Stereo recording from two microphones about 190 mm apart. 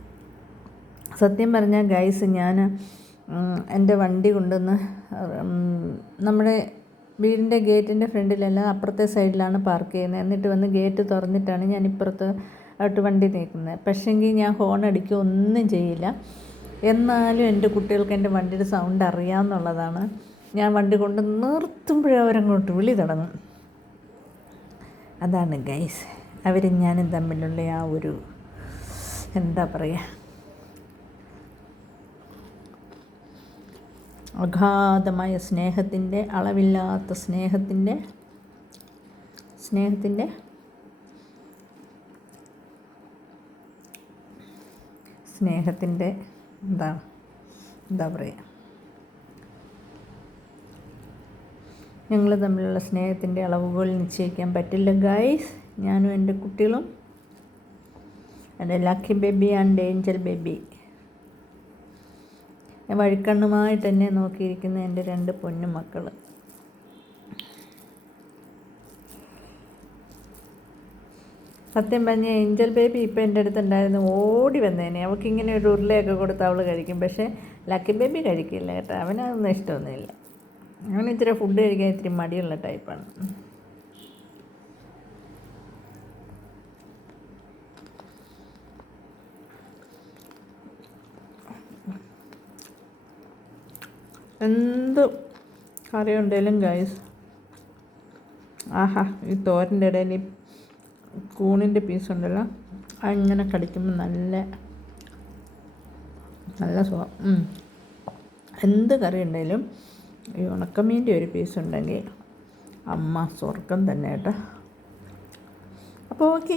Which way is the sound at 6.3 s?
15° left (ahead or behind).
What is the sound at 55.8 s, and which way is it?
A woman's voice, 10° left (ahead or behind).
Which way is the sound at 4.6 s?
5° right (ahead or behind).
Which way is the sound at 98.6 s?
5° left (ahead or behind).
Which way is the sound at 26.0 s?
5° left (ahead or behind).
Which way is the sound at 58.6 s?
10° left (ahead or behind).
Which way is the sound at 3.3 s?
15° left (ahead or behind).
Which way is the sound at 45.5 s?
10° left (ahead or behind).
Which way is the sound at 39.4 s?
15° right (ahead or behind).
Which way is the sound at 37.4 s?
15° right (ahead or behind).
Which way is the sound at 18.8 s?
10° left (ahead or behind).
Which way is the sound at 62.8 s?
5° left (ahead or behind).